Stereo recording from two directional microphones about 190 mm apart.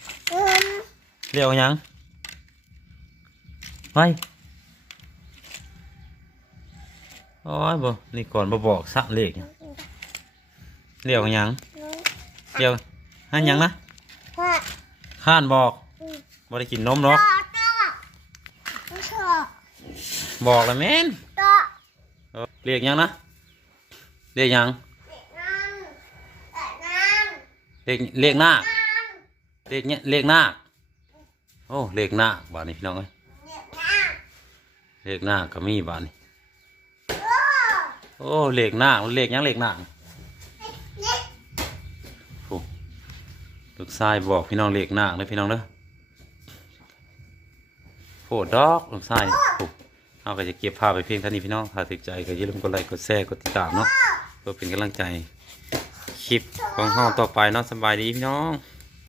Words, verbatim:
เรียกยังไปโอ้ยบ่นี่ก่อนบ่บอกสะเลขเรียกยังเรียกให้ยังนะข้านบอกบ่ได้กินนมหรอกบอกแล้วแม่นเรียกยังนะเรียกยังเรียกเรียกนาคเรียกเนี่ยเรียกนาคโอ้เรียกนาคบ้านนี้พี่น้องเอ้ยเรียกนาคก็มีบ้านนี้โอ้เรียกนาคเรียกยังเรียกนาคโอ้ลูกชายบอกพี่น้องเรียกนาคเลยพี่น้องเด้อโหดดอกลูกชายเอาก็จะเก็บภาพไปเพียงเท่านี้พี่น้องถ้าถูกใจก็อย่าลืมกดไลค์กดแชร์กดติดตามเนาะเพื่อเป็นกำลังใจคลิปของเราต่อไปเนาะสบายดีพี่น้อง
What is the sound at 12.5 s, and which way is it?
Speech, centre (ahead or behind).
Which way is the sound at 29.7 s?
Centre (ahead or behind).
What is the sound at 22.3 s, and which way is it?
Speech, 5° right (ahead or behind).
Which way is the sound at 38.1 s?
Centre (ahead or behind).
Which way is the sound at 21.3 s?
10° right (ahead or behind).